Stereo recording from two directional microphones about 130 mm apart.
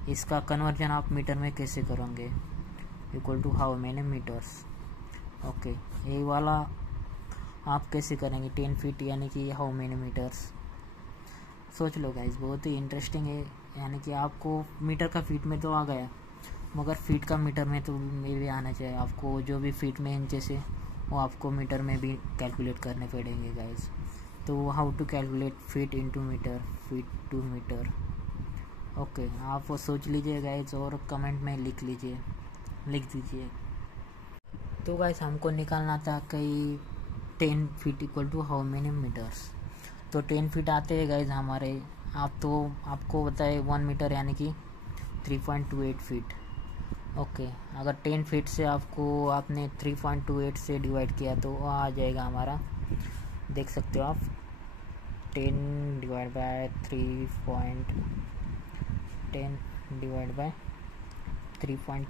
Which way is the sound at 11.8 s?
25° left (ahead or behind).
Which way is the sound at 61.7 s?
25° left (ahead or behind).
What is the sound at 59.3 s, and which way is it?
Speech, 25° left (ahead or behind).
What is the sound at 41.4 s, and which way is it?
Speech, 25° left (ahead or behind).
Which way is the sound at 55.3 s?
25° left (ahead or behind).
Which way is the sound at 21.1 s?
25° left (ahead or behind).